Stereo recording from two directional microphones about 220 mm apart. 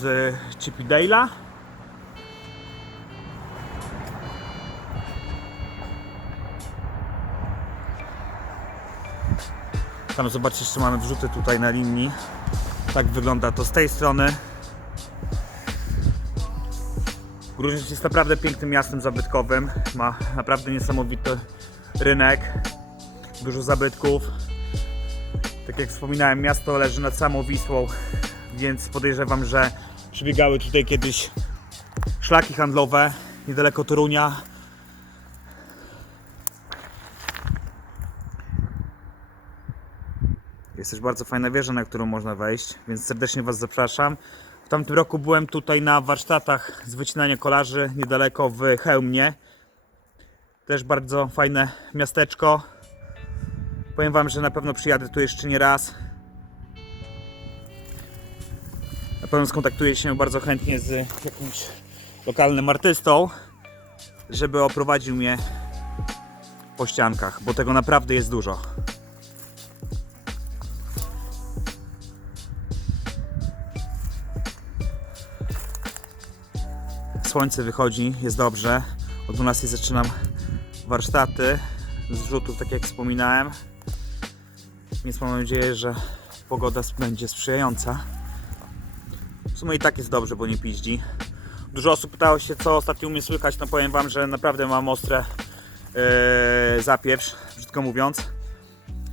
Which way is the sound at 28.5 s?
15° left (ahead or behind).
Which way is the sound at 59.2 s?
20° left (ahead or behind).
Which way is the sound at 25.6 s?
15° left (ahead or behind).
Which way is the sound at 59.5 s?
15° left (ahead or behind).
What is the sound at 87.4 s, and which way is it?
Speech, 20° left (ahead or behind).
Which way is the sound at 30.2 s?
30° left (ahead or behind).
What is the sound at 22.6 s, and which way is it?
Music, centre (ahead or behind).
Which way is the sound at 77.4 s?
20° left (ahead or behind).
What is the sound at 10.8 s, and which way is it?
Speech, 20° left (ahead or behind).